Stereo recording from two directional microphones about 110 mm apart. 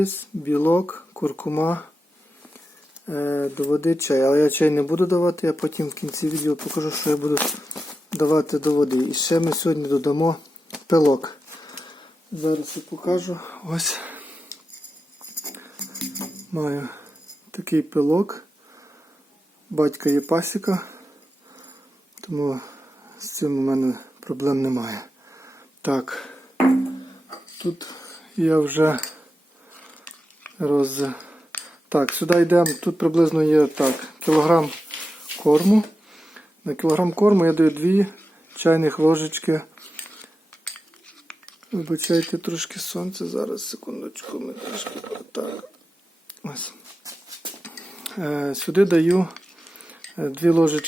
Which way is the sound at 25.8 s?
5° right (ahead or behind).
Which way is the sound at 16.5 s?
20° right (ahead or behind).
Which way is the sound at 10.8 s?
35° left (ahead or behind).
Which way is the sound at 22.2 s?
30° right (ahead or behind).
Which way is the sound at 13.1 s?
30° left (ahead or behind).